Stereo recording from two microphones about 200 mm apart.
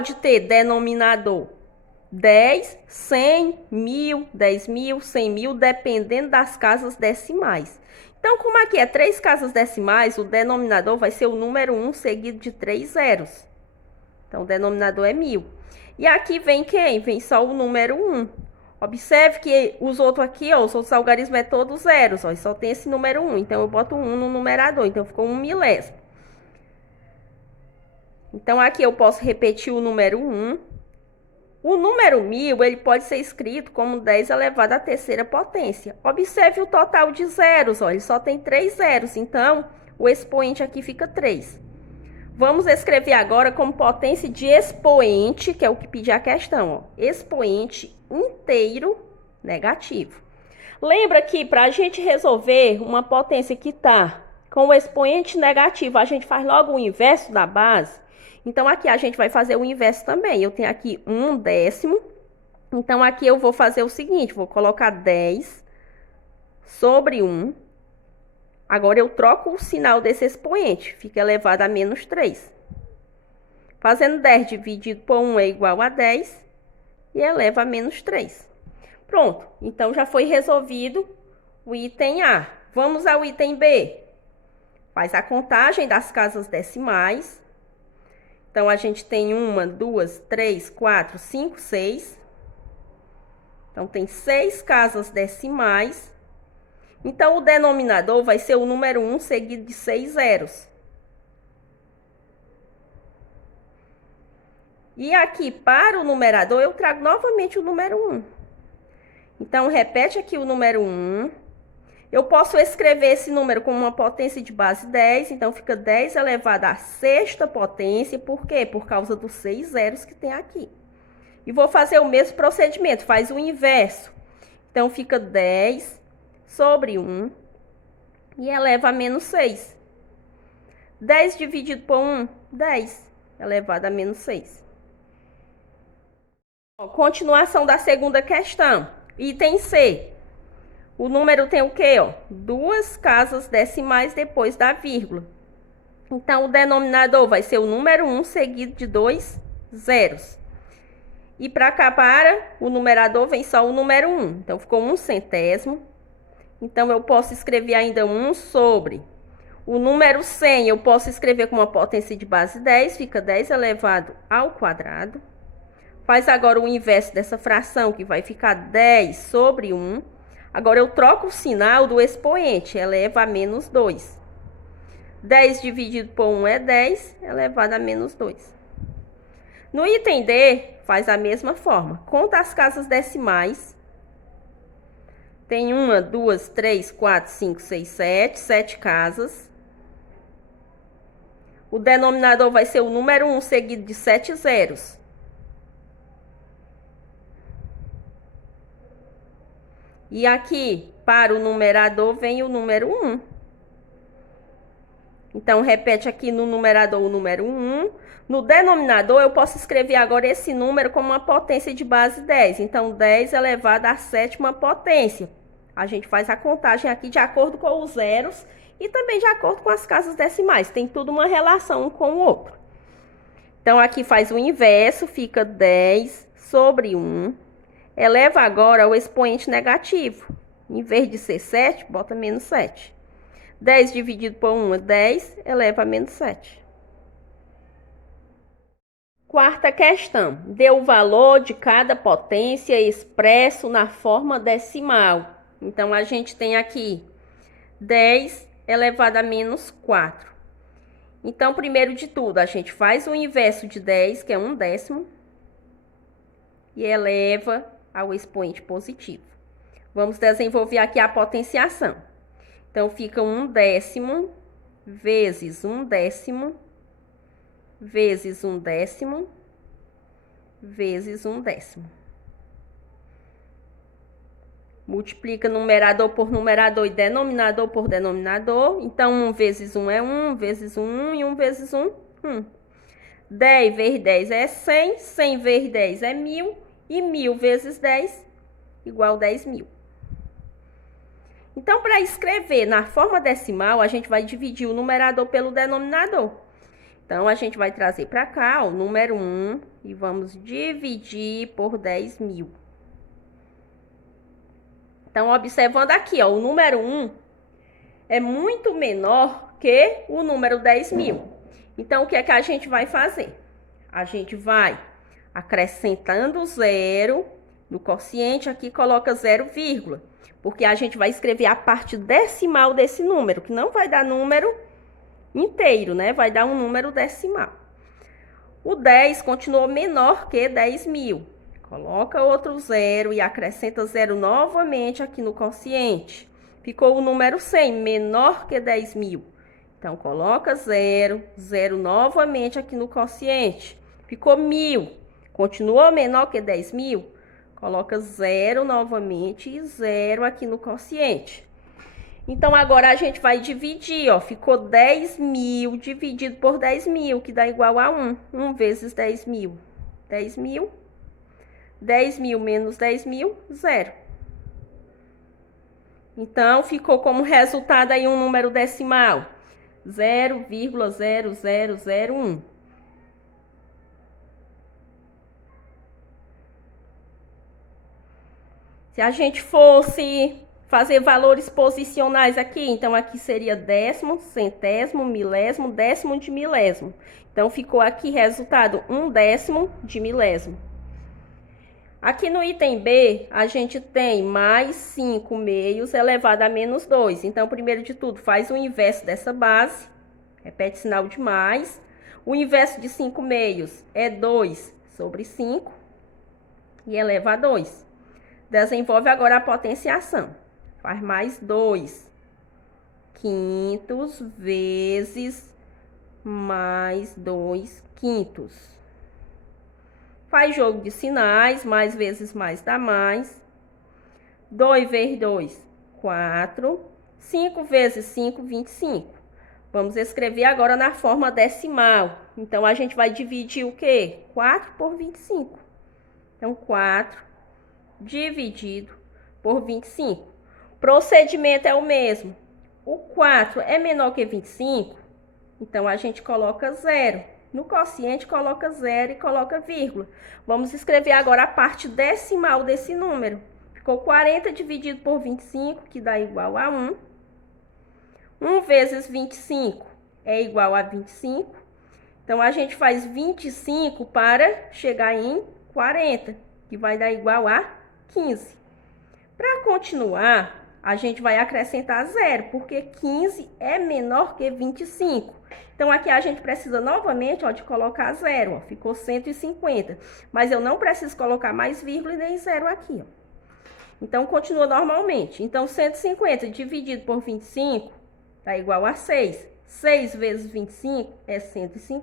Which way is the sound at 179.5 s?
50° left (ahead or behind).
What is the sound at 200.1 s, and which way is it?
A woman's voice, 50° left (ahead or behind).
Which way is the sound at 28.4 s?
55° left (ahead or behind).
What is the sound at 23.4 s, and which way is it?
A woman's voice, 55° left (ahead or behind).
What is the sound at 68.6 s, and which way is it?
A woman's voice, 50° left (ahead or behind).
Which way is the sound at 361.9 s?
55° left (ahead or behind).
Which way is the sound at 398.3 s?
55° left (ahead or behind).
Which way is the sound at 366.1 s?
55° left (ahead or behind).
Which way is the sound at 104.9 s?
50° left (ahead or behind).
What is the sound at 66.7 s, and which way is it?
A woman's voice, 50° left (ahead or behind).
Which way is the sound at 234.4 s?
50° left (ahead or behind).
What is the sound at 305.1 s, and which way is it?
A woman's voice, 55° left (ahead or behind).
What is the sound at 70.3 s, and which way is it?
A woman's voice, 50° left (ahead or behind).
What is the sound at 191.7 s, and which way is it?
A woman's voice, 55° left (ahead or behind).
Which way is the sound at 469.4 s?
55° left (ahead or behind).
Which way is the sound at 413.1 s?
50° left (ahead or behind).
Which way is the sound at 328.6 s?
55° left (ahead or behind).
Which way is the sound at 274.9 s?
55° left (ahead or behind).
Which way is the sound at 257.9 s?
55° left (ahead or behind).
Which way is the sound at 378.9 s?
50° left (ahead or behind).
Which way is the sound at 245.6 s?
50° left (ahead or behind).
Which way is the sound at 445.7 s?
55° left (ahead or behind).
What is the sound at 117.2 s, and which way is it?
A woman's voice, 50° left (ahead or behind).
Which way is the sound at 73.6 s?
50° left (ahead or behind).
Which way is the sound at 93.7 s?
55° left (ahead or behind).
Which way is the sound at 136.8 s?
40° left (ahead or behind).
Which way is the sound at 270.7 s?
55° left (ahead or behind).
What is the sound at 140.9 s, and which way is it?
Speech, 55° left (ahead or behind).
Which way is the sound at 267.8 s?
55° left (ahead or behind).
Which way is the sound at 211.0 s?
50° left (ahead or behind).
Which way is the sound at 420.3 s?
50° left (ahead or behind).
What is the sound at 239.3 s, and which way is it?
A woman's voice, 40° left (ahead or behind).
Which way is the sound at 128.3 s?
50° left (ahead or behind).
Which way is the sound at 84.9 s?
50° left (ahead or behind).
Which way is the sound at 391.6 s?
40° left (ahead or behind).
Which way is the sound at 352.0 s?
40° left (ahead or behind).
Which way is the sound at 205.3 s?
50° left (ahead or behind).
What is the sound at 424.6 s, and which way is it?
A woman's voice, 50° left (ahead or behind).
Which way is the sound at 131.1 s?
50° left (ahead or behind).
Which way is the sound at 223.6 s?
45° left (ahead or behind).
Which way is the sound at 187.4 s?
55° left (ahead or behind).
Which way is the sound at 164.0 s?
55° left (ahead or behind).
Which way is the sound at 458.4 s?
55° left (ahead or behind).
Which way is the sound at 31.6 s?
55° left (ahead or behind).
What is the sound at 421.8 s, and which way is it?
A woman's voice, 50° left (ahead or behind).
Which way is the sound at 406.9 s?
50° left (ahead or behind).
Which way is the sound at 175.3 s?
55° left (ahead or behind).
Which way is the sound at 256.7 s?
55° left (ahead or behind).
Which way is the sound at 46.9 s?
55° left (ahead or behind).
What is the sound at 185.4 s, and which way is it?
A woman's voice, 55° left (ahead or behind).